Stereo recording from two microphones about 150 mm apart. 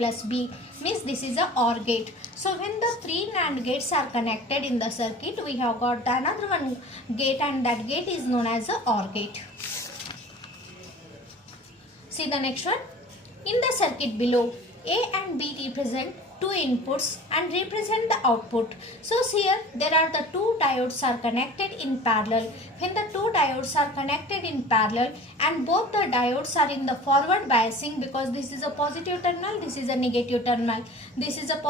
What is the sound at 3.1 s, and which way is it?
A woman's voice, 45° left (ahead or behind).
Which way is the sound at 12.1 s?
40° left (ahead or behind).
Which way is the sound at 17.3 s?
40° left (ahead or behind).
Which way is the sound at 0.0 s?
40° left (ahead or behind).